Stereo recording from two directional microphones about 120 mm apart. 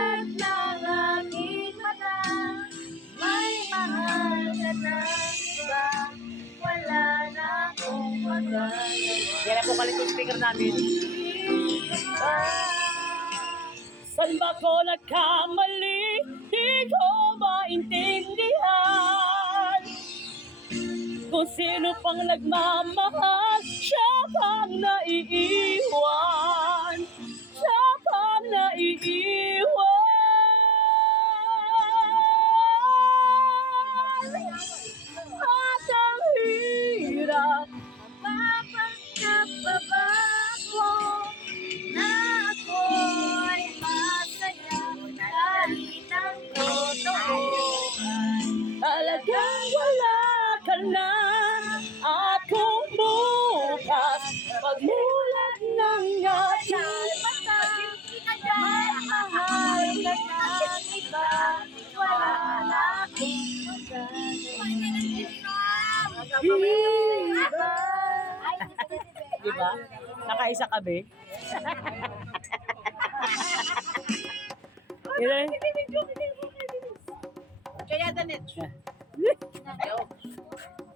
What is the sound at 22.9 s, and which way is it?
Music, 45° right (ahead or behind).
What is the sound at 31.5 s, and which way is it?
Music, 50° right (ahead or behind).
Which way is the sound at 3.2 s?
20° right (ahead or behind).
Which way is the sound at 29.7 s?
55° right (ahead or behind).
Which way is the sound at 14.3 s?
55° right (ahead or behind).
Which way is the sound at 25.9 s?
40° right (ahead or behind).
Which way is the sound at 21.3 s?
50° right (ahead or behind).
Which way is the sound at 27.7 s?
55° right (ahead or behind).